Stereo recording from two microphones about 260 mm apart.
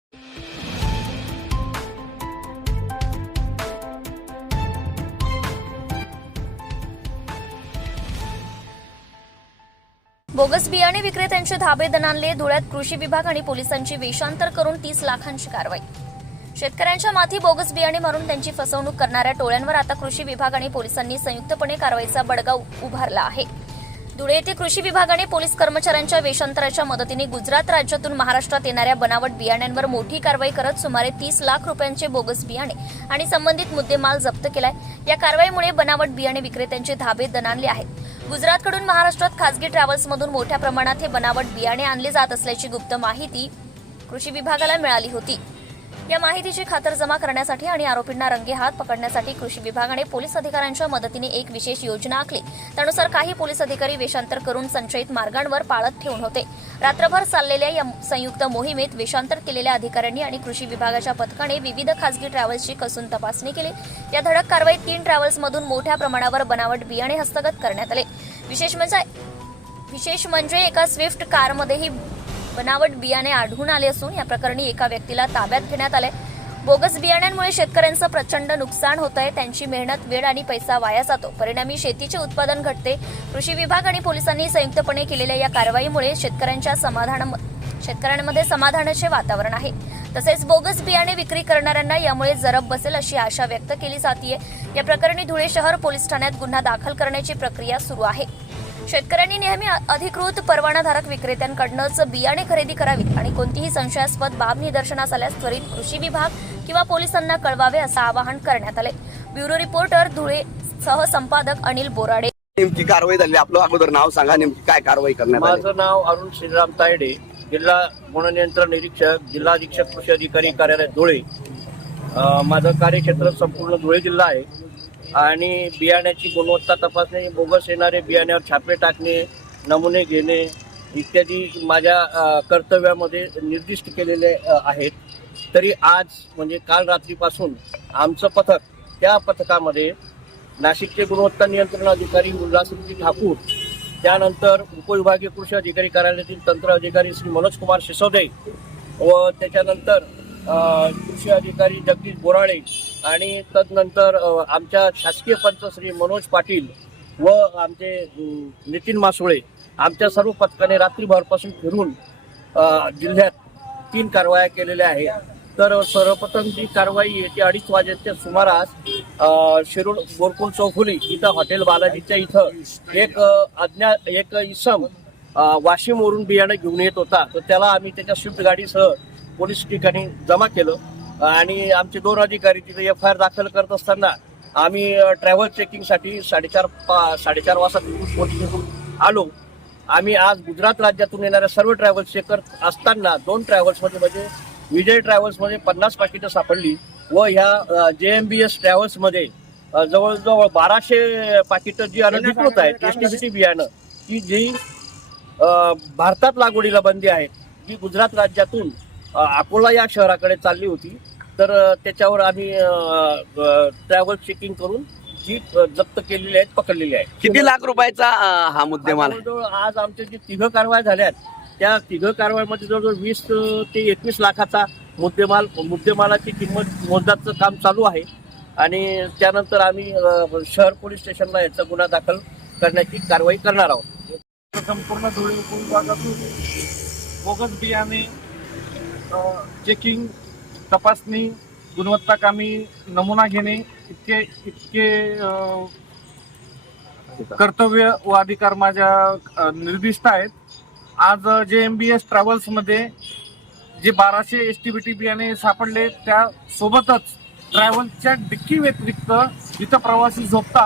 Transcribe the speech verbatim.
Bogus बियाणे विक्रेत्यांचे धाबे दणाणले. धुळ्यात कृषी विभाग आणि पोलिसांची वेषांतर करून तीस लाखांची कारवाई. शेतकऱ्यांच्या माथी बोगस बियाणे मारून त्यांची फसवणूक करणाऱ्या टोळ्यांवर आता कृषी विभाग आणि पोलिसांनी संयुक्तपणे कारवाईचा बडगा उभारला आहे. धुळे येथे कृषी विभागाने पोलीस कर्मचाऱ्यांच्या वेषांतराच्या मदतीने गुजरात राज्यातून महाराष्ट्रात येणाऱ्या बनावट बियाण्यांवर मोठी कारवाई करत सुमारे तीस लाख रुपयांचे बोगस बियाणे आणि संबंधित मुद्देमाल जप्त केलाय. या कारवाईमुळे बनावट बियाणे विक्रेत्यांचे धाबे दणाणले आहेत. गुजरातकडून महाराष्ट्रात खासगी ट्रॅव्हल्समधून मोठ्या प्रमाणात हे बनावट बियाणे आणले जात असल्याची गुप्त माहिती कृषी विभागाला मिळाली होती. या माहितीची खातरजमा करण्यासाठी आणि आरोपींना रंगेहात पकडण्यासाठी कृषी विभागाने पोलीस अधिकाऱ्यांच्या मदतीने एक विशेष योजना आखली. त्यानुसार काही पोलीस अधिकारी वेषांतर करून संशयित मार्गांवर पाळत ठेवून होते. रात्रभर चाललेल्या या संयुक्त मोहिमेत वेषांतर केलेल्या अधिकाऱ्यांनी आणि कृषी विभागाच्या पथकाने विविध खासगी ट्रॅव्हल्सची कसून तपासणी केली. या धडक कारवाईत तीन ट्रॅव्हल्समधून मोठ्या प्रमाणावर बनावट बियाणे हस्तगत करण्यात आले. विशेष म्हणजे विशेष म्हणजे एका स्विफ्ट कारमध्येही बनावट बियाणे आढळून आले असून या प्रकरणी एका व्यक्तीला ताब्यात घेण्यात आले. बोगस बियाण्यांमुळे शेतकऱ्यांचं प्रचंड नुकसान होत आहे. त्यांची मेहनत, वेळ आणि पैसा वाया जातो. परिणामी शेतीचे उत्पादन घटते. कृषी विभाग आणि पोलिसांनी संयुक्तपणे केलेल्या या कारवाईमुळे शेतकऱ्यांच्या समाधान शेतकऱ्यांमध्ये समाधानाचे वातावरण आहे. तसेच बोगस बियाणे विक्री करणाऱ्यांना यामुळे जरब बसेल अशी आशा व्यक्त केली जाते. या प्रकरणी धुळे शहर पोलीस ठाण्यात गुन्हा दाखल करण्याची प्रक्रिया सुरू आहे. शेतकऱ्यांनी नेहमी अधिकृत परवानाधारक विक्रेत्यांकडूनच बियाणे खरेदी करावीत आणि कोणतीही संशयास्पद बाब निदर्शनास आल्यास त्वरित कृषी विभाग किंवा पोलिसांना कळवावे असं आवाहन करण्यात आले. Bureau reporter Dhule सहसंपादक Anil Borade. नेमकी कारवाई झाली, आपलं अगोदर नाव सांगा, नेमकी काय कारवाई करण्यात आली? माझं नाव अरुण श्रीराम तायडे, जिल्हा गुन्हा नियंत्रण निरीक्षक, जिल्हा अधीक्षक कृषी अधिकारी कार्यालय धुळे. माझं कार्यक्षेत्र संपूर्ण धुळे जिल्हा आहे आणि बियाण्याची गुणवत्ता तपासणे, बोगस येणारे बियाण्यावर छापे टाकणे, नमुने घेणे इत्यादी माझ्या कर्तव्यामध्ये निर्दिष्ट केलेले आहेत. तरी आज म्हणजे काल रात्रीपासून आमचं पथक, त्या पथकामध्ये नाशिकचे गुणवत्ता नियंत्रण अधिकारी उल्हासजी ठाकूर, त्यानंतर उपविभागीय कृषी अधिकारी कार्यालयातील तंत्र अधिकारी श्री मनोज कुमार सिसोदे व त्याच्यानंतर कृषी अधिकारी जगदीश बोराडे आणि तदनंतर आमच्या शासकीय पंच श्री मनोज पाटील व आमचे नितीन मासुळे, आमच्या सर्व पथकाने रात्रीभरपासून फिरून जिल्ह्यात तीन कारवाया केलेल्या आहेत. तर सर्वप्रथम जी कारवाई येते अडीच वाजेच्या सुमारास शिरूर गोरकुल चौफुली इथं हॉटेल बालाजीच्या इथं एक अज्ञा एक इसम वाशिमवरून बियाणं घेऊन येत होता. तर त्याला आम्ही त्याच्या स्विफ्ट गाडीसह पोलीस ठिकाणी जमा केलं आणि आमचे दोन अधिकारी तिथे एफ आय आर दाखल करत असताना आम्ही ट्रॅव्हल चेकिंगसाठी साडेचार पा साडेचार वाजता पोलीस आलो. आम्ही आज गुजरात राज्यातून येणाऱ्या सर्व ट्रॅव्हल्स चेक करत असताना दोन ट्रॅव्हल्समध्ये म्हणजे विजय ट्रॅव्हल्समध्ये पन्नास पाकिटं सापडली व ह्या जे एम बी एस ट्रॅव्हल्समध्ये जवळजवळ बाराशे पाकिटं जी अनधिकृत आहेत एस टी बी टी बियाणं, की जी भारतात लागवडीला बंदी आहेत, जी गुजरात राज्यातून अकोला या शहराकडे चालली होती. तर त्याच्यावर आम्ही ट्रॅव्हल चेकिंग करून जी जप्त केलेली आहेत, पकडलेली आहे. किती लाख रुपयाचा हा मुद्देमाल? आज आमच्या जे तिघ कारवाया झाल्यात त्या तिघ कारवाईमध्ये जवळजवळ वीस ते एकवीस लाखाचा मुद्देमाल मुद्देमालाची किंमत मोजण्याचं काम चालू आहे आणि त्यानंतर आम्ही शहर पोलीस स्टेशनला याचा गुन्हा दाखल करण्याची कारवाई करणार आहोत. संपूर्ण धुळे उपविभागातून बोगस बियाणे चेकिंग, तपासणी, गुणवत्ता कामी, नमुना घेणे इतके इतके कर्तव्य व अधिकार माझ्या निर्दिष्ट आहेत. आज जे एम बी एस ट्रॅव्हल्समध्ये जे बाराशे एस टी बी टी बियाणे सापडले, त्या सोबतच ट्रॅव्हल्सच्या डिक्की व्यतिरिक्त जिथं प्रवासी झोपतात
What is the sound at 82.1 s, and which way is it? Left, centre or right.
Speech, centre.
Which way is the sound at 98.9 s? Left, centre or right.
Centre.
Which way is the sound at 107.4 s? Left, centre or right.
Centre.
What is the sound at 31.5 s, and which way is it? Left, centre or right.
Speech, centre.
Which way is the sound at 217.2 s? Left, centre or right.
Centre.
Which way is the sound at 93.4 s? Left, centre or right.
Centre.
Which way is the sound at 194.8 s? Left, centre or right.
Centre.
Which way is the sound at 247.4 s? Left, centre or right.
Centre.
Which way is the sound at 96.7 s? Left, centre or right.
Centre.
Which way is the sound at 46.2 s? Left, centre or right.
Centre.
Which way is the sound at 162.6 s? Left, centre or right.
Centre.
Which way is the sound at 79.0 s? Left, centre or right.
Centre.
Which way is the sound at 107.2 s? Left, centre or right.
Centre.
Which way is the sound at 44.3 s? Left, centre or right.
Centre.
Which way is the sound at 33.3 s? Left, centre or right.
Centre.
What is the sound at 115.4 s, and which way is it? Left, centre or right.
Speech, centre.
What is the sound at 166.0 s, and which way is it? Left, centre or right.
Speech, centre.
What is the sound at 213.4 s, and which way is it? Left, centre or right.
Speech, centre.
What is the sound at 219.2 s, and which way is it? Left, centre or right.
Speech, centre.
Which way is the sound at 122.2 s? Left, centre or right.
Centre.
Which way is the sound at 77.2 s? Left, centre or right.
Centre.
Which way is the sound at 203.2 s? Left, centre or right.
Centre.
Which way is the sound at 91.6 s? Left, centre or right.
Centre.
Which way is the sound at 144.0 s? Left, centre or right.
Centre.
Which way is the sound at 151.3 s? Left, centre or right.
Centre.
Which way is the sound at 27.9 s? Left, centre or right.
Centre.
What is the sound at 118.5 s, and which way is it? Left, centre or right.
Speech, centre.